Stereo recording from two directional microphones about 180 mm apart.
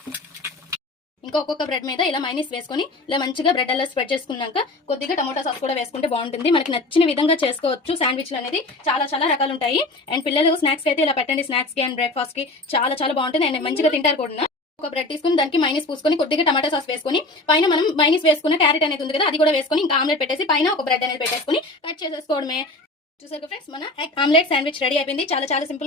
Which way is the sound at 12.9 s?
30° left (ahead or behind).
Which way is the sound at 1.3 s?
25° left (ahead or behind).